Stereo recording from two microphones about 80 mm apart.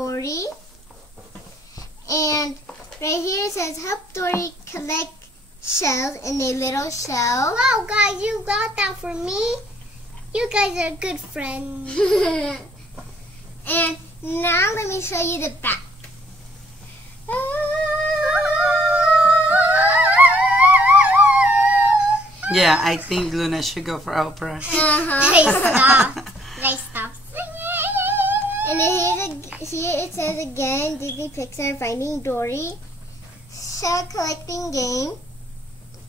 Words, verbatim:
Dory. And right here it says help Dory collect shells in a little shell. Wow, guys, you got that for me. You guys are good friends. And now let me show you the back. Yeah, I think Luna should go for Oprah. Uh-huh. They stop. They stop singing. And then here's a, here it says again, Disney Pixar Finding Dory. Shell collecting game.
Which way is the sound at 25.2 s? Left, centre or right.
Centre.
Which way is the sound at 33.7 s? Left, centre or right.
Left.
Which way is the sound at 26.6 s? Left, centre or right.
Right.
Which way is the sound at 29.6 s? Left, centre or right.
Left.